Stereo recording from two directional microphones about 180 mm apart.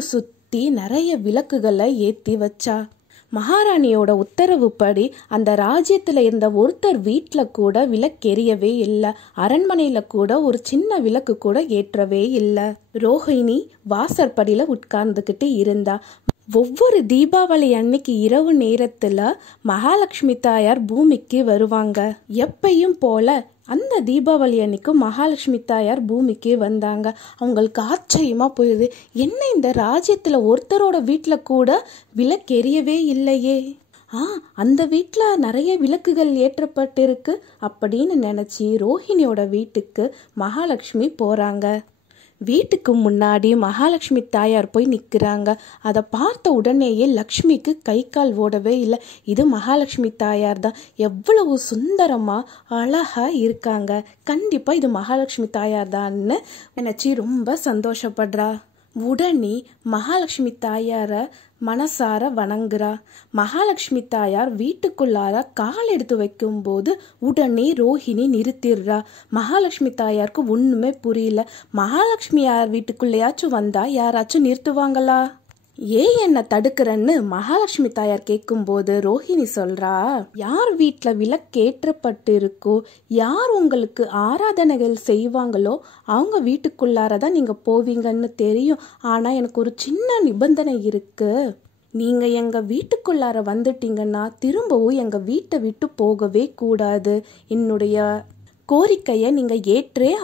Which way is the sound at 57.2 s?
15° left (ahead or behind).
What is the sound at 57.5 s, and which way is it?
Speech, 35° left (ahead or behind).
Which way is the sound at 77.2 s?
35° left (ahead or behind).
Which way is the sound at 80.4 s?
40° left (ahead or behind).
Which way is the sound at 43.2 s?
50° left (ahead or behind).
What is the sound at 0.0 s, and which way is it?
A woman's voice, 30° left (ahead or behind).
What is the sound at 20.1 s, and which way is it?
Speech, 45° left (ahead or behind).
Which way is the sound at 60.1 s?
30° left (ahead or behind).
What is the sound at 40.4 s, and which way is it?
Speech, 30° left (ahead or behind).